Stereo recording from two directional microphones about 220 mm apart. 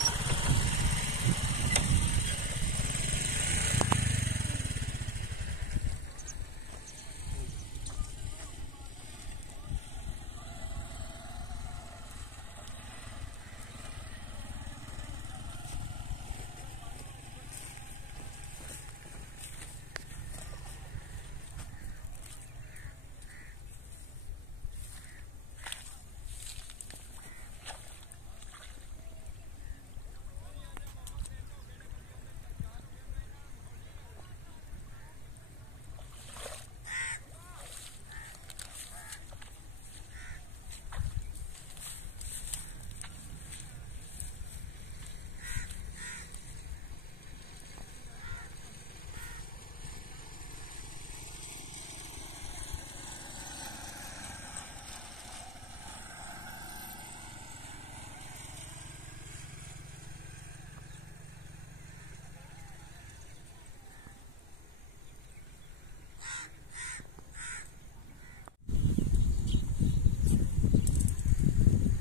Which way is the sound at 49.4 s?
40° left (ahead or behind).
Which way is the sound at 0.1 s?
25° right (ahead or behind).